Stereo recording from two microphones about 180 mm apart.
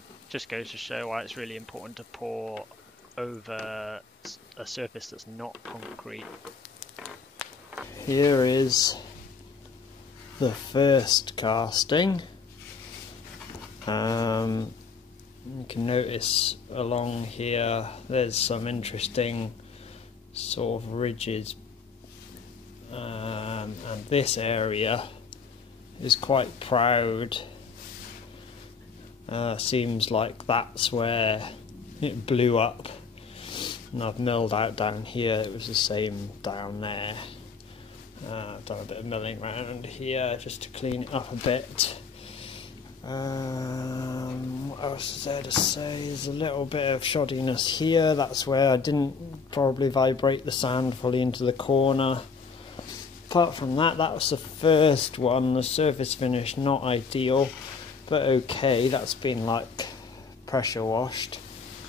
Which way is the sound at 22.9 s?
35° left (ahead or behind).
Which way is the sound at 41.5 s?
35° left (ahead or behind).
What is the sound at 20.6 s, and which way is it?
Speech, 35° left (ahead or behind).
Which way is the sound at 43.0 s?
20° left (ahead or behind).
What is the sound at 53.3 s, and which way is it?
Speech, 25° left (ahead or behind).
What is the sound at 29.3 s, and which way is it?
Speech, 30° left (ahead or behind).